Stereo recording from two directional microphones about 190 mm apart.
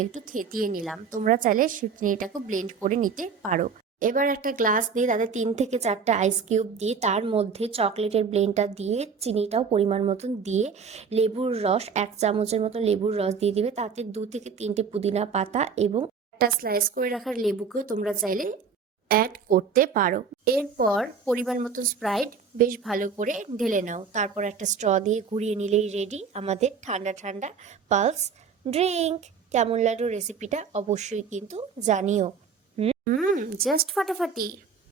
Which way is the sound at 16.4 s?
50° right (ahead or behind).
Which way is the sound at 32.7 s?
30° right (ahead or behind).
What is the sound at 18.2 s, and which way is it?
A woman's voice, 45° right (ahead or behind).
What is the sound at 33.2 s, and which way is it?
A woman's voice, 45° right (ahead or behind).